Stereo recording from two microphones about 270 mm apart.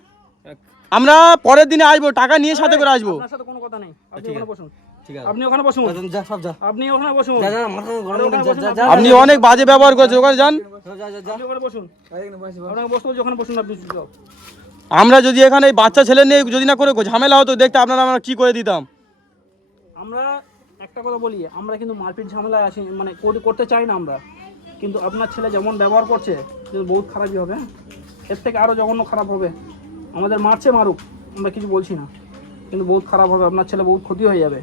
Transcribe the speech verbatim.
আমরা পরের দিনে আসবো, টাকা নিয়ে সাথে করে আসবো। আপনার সাথে কোনো কথা নেই, আপনি ওখানে বসুন। ঠিক আছে, আপনি ওখানে বসুন। যা সব যা, আপনি ওখানে বসুন। যা যা, মাথা গরম যা যা। আপনি অনেক বাজে ব্যবহার করছেন, ওখানে যান। যা যা যা, আপনি ওখানে বসুন। আপনাকে বসতে বলছি, ওখানে বসুন আপনি। আমরা যদি এখানে এই বাচ্চা ছেলে নিয়ে যদি না করে ঝামেলা হতো, দেখতে আপনারা আমরা কি করে দিতাম। আমরা একটা কথা বলি, আমরা কিন্তু মারপিট ঝামেলায় আসি, মানে করতে চাই না আমরা, কিন্তু আপনার ছেলে যেমন ব্যবহার করছে বহুত খারাপই হবে, এর থেকে আরও জঘন্য খারাপ হবে। আমাদের মারছে মারুক, আমরা কিছু বলছি না, কিন্তু বহুত খারাপ হবে, আপনার ছেলে বহুত ক্ষতি হয়ে যাবে।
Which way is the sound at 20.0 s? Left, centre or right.
Left.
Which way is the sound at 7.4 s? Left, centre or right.
Centre.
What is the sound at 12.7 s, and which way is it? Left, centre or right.
Speech, left.